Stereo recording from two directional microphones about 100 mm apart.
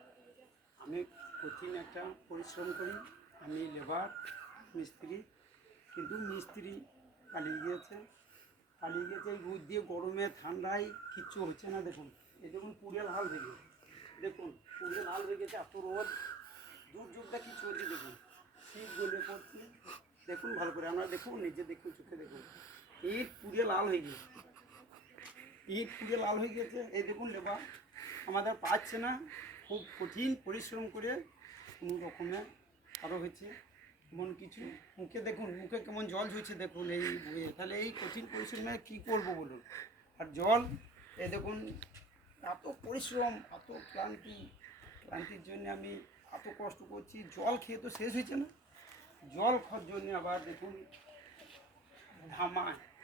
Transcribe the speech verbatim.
আমি কঠিন একটা পরিশ্রম করি, আমি লেবার মিস্ত্রি, কিন্তু মিস্ত্রি পালিয়ে গিয়েছে পালিয়ে গিয়েছে এই রোদ দিয়ে গরমে ঠান্ডায় কিচ্ছু হচ্ছে না। দেখুন এই দেখুন পুড়ে লাল হয়ে গেছে, দেখুন পুড়ে লাল হয়ে গেছে, এত রোদ, দুর্যোগটা কিছু হচ্ছে। দেখুন শীত গলে পড়ছি, দেখুন ভালো করে আমরা দেখুন, নিজে দেখুন, চোখে দেখুন, ইট পুড়ে লাল হয়ে গেছে, ইট পুড়ে লাল হয়ে গেছে। এই দেখুন লেবার আমাদের পাচ্ছে না, খুব কঠিন পরিশ্রম করে কোনো রকমে আরও হয়েছে এমন কিছু। মুখে দেখুন, মুখে কেমন জল ঝরছে দেখুন এই বইয়ে, তাহলে এই কঠিন পরিশ্রমে কী করবো বলুন। আর জল এই দেখুন, এত পরিশ্রম, এত ক্লান্তি, ক্লান্তির জন্য আমি এত কষ্ট করছি, জল খেয়ে তো শেষ হয়েছে না, জল খাওয়ার জন্য আবার দেখুন ধামা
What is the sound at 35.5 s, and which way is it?
Speech, 25° left (ahead or behind).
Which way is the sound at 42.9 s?
50° left (ahead or behind).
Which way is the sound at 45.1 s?
30° left (ahead or behind).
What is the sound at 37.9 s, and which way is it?
Speech, 45° left (ahead or behind).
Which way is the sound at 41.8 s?
15° left (ahead or behind).